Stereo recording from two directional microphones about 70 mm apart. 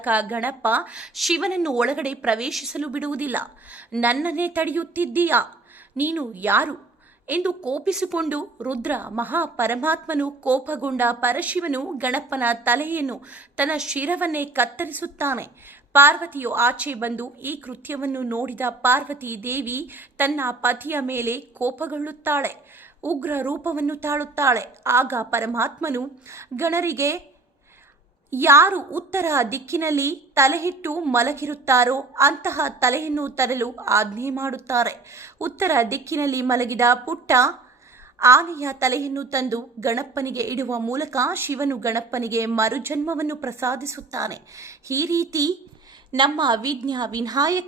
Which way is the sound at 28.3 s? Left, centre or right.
Right.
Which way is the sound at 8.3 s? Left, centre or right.
Centre.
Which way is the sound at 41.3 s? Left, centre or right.
Right.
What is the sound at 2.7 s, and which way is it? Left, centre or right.
A woman's voice, centre.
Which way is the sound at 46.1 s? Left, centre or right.
Right.